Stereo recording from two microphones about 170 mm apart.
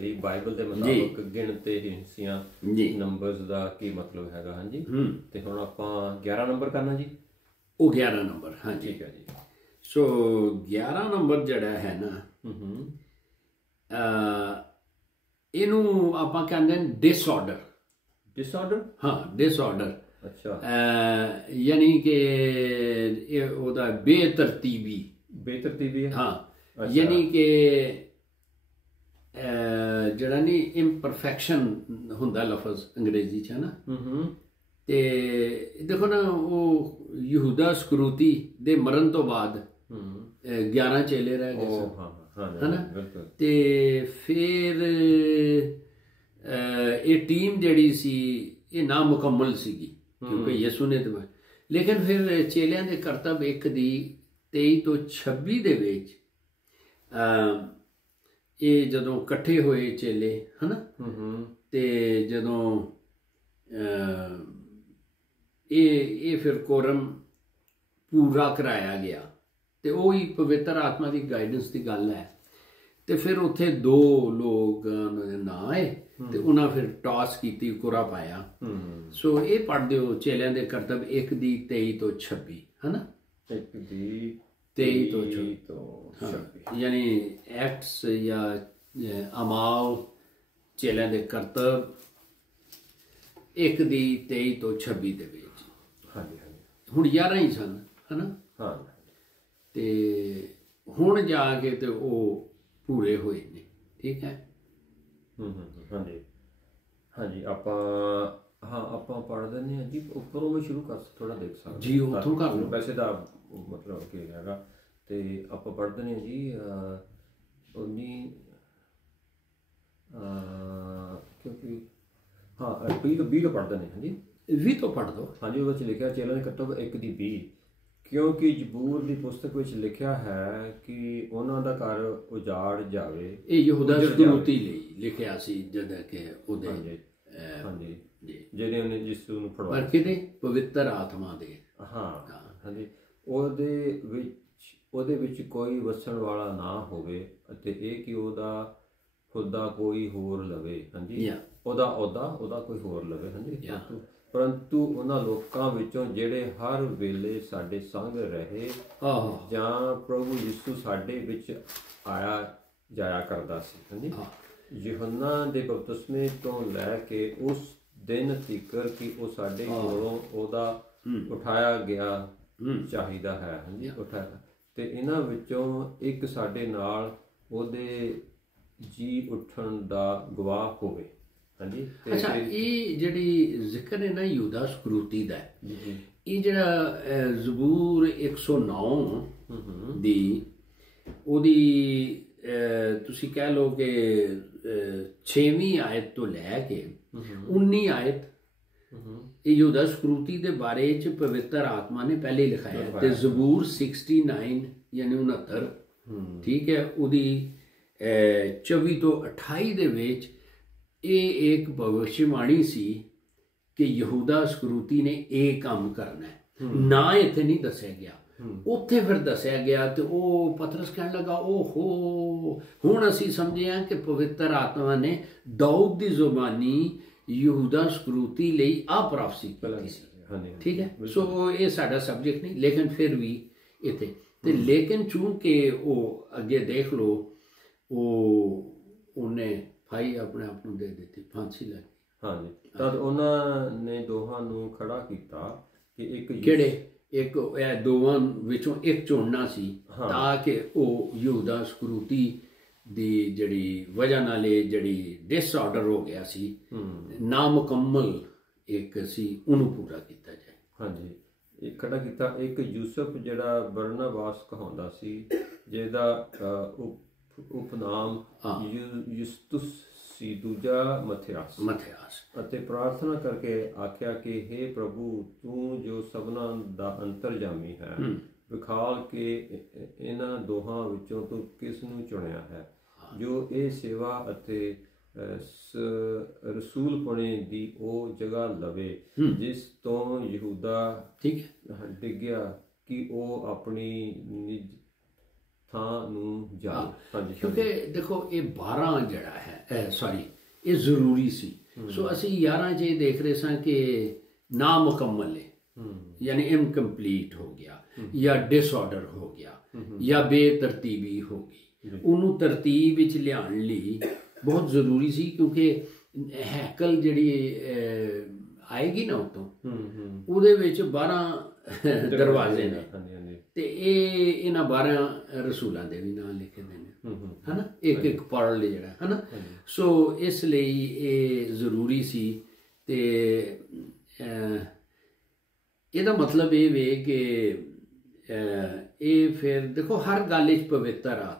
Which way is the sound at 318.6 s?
10° left (ahead or behind).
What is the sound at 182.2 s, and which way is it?
Speech, 5° left (ahead or behind).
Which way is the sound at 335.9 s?
10° left (ahead or behind).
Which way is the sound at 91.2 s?
10° left (ahead or behind).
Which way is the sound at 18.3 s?
15° right (ahead or behind).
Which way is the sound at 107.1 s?
15° right (ahead or behind).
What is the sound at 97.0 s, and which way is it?
Speech, 10° left (ahead or behind).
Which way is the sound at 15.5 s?
10° left (ahead or behind).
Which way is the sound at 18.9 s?
5° left (ahead or behind).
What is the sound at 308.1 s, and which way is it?
Speech, 5° left (ahead or behind).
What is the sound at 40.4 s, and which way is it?
Speech, 5° left (ahead or behind).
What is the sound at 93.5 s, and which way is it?
Speech, 10° left (ahead or behind).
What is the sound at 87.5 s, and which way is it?
Speech, 10° left (ahead or behind).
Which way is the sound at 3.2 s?
15° right (ahead or behind).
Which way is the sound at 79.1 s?
10° left (ahead or behind).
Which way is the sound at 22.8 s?
10° left (ahead or behind).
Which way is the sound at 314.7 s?
5° left (ahead or behind).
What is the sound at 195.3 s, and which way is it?
Speech, 10° left (ahead or behind).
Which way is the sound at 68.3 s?
10° left (ahead or behind).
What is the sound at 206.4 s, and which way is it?
Speech, 5° left (ahead or behind).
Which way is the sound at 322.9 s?
15° right (ahead or behind).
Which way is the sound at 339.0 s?
5° left (ahead or behind).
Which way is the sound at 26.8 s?
10° left (ahead or behind).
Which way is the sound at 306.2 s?
10° left (ahead or behind).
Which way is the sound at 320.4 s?
10° left (ahead or behind).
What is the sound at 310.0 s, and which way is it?
Speech, 5° left (ahead or behind).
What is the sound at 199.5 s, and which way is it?
Speech, 5° left (ahead or behind).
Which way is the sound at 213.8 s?
5° left (ahead or behind).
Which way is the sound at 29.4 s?
10° left (ahead or behind).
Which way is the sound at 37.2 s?
10° left (ahead or behind).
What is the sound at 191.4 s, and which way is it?
Speech, 10° left (ahead or behind).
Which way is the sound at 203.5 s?
Centre (ahead or behind).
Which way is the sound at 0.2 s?
15° right (ahead or behind).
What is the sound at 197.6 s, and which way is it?
Speech, 5° left (ahead or behind).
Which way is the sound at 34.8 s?
10° left (ahead or behind).